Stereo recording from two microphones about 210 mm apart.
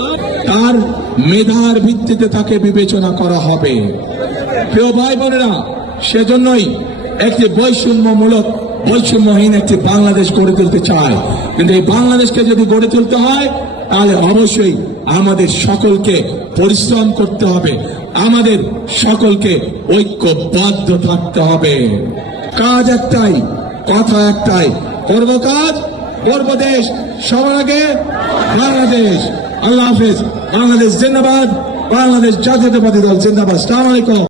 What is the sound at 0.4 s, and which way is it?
A man's voice, 60° right (ahead or behind).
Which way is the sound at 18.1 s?
60° right (ahead or behind).